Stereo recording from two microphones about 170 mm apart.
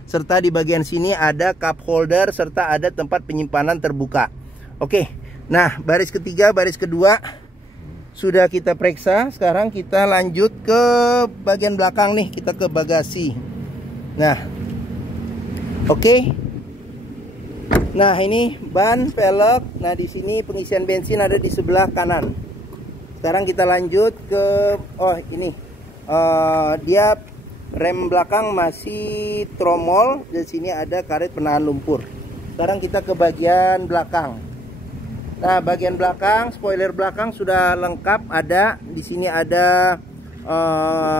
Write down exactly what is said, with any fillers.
serta di bagian sini ada cup holder serta ada tempat penyimpanan terbuka. Oke, nah baris ketiga, baris kedua sudah kita periksa. Sekarang kita lanjut ke bagian belakang nih, kita ke bagasi. Nah, oke. Nah ini ban, velg. Nah di sini pengisian bensin ada di sebelah kanan. Sekarang kita lanjut ke, oh ini uh, dia rem belakang masih tromol. Di sini ada karet penahan lumpur. Sekarang kita ke bagian belakang. Nah bagian belakang, spoiler belakang sudah lengkap ada. Di sini ada uh,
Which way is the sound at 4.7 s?
10° left (ahead or behind).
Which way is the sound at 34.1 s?
25° left (ahead or behind).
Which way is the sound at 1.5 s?
5° right (ahead or behind).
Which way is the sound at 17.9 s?
30° left (ahead or behind).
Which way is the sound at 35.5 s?
10° left (ahead or behind).